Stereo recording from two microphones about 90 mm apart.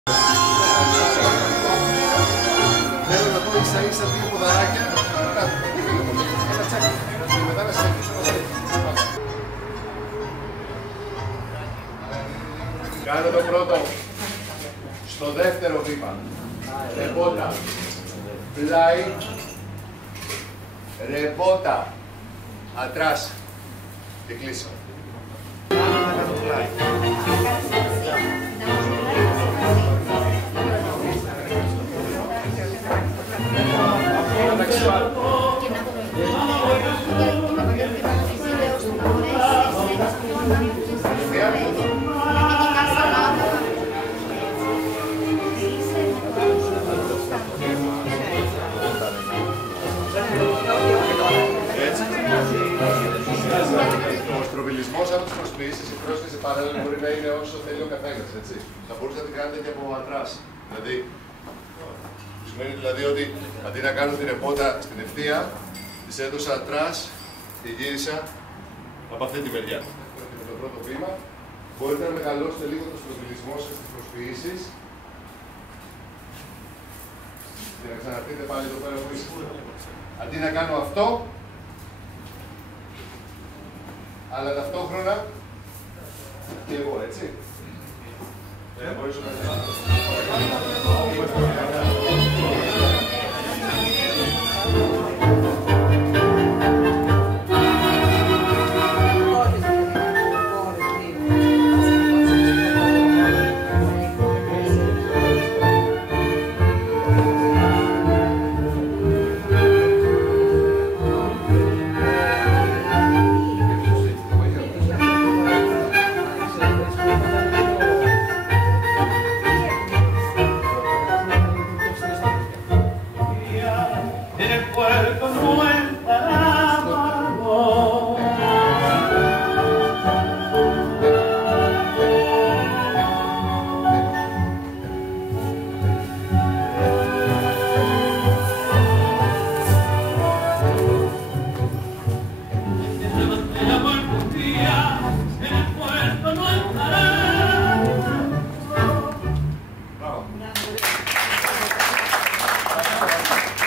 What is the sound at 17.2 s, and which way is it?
Speech, 5° left (ahead or behind).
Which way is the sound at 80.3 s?
5° left (ahead or behind).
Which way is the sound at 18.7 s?
10° left (ahead or behind).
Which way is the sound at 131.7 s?
20° left (ahead or behind).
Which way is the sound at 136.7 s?
15° left (ahead or behind).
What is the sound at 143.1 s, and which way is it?
Music, 15° left (ahead or behind).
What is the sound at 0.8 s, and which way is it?
Music, 15° left (ahead or behind).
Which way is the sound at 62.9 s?
5° left (ahead or behind).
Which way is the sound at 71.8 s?
15° left (ahead or behind).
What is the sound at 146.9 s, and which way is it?
Opera, 20° left (ahead or behind).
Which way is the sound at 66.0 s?
5° left (ahead or behind).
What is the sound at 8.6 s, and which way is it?
Music, 15° left (ahead or behind).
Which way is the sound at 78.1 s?
10° left (ahead or behind).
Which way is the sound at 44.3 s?
15° left (ahead or behind).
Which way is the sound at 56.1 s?
5° left (ahead or behind).